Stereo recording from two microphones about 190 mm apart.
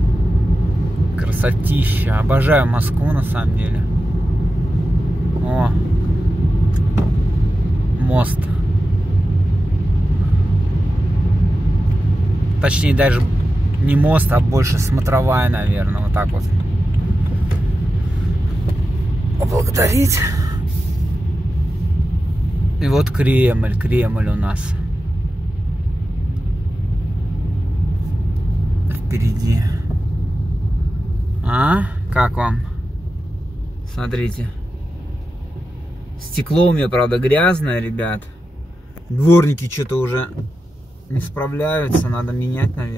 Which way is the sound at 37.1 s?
5° left (ahead or behind).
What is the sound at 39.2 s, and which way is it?
Speech, 15° left (ahead or behind).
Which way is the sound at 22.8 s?
5° right (ahead or behind).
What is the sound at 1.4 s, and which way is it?
Speech, 10° right (ahead or behind).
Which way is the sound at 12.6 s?
5° right (ahead or behind).